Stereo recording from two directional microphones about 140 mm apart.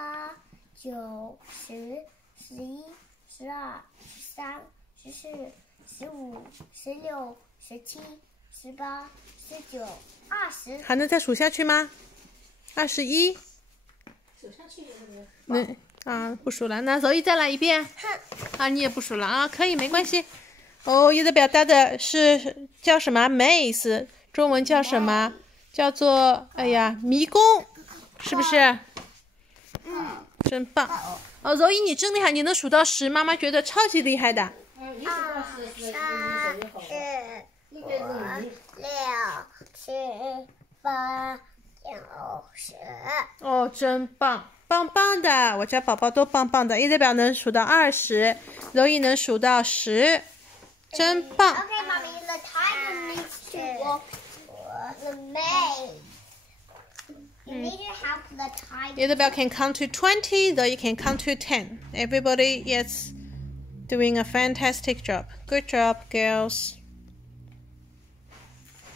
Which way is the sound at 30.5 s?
Centre (ahead or behind).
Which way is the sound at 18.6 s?
Centre (ahead or behind).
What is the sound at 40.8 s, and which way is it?
Child singing, 10° right (ahead or behind).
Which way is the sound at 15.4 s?
25° left (ahead or behind).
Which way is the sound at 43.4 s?
10° left (ahead or behind).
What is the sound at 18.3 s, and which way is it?
Speech, 15° left (ahead or behind).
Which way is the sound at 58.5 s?
5° right (ahead or behind).